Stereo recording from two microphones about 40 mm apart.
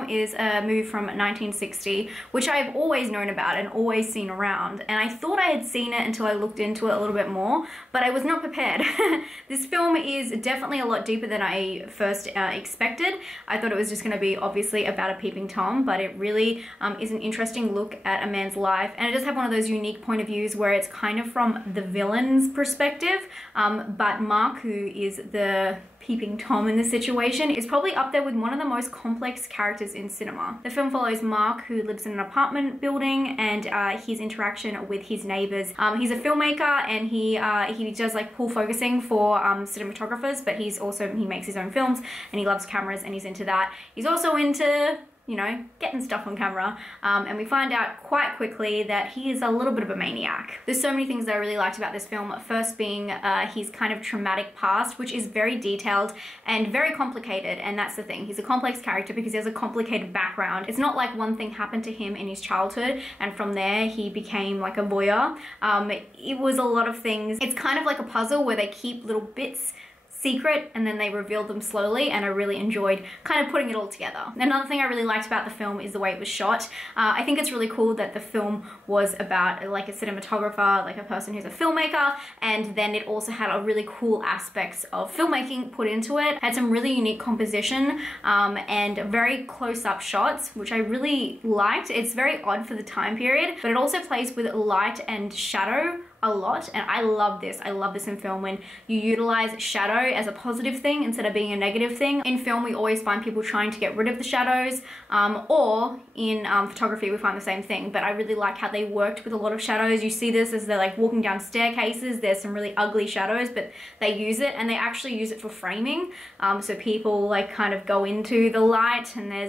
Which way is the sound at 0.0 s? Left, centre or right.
Centre.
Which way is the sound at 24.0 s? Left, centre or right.
Centre.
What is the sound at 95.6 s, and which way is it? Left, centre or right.
A woman's voice, centre.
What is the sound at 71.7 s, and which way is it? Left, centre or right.
A woman's voice, centre.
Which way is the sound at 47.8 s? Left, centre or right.
Centre.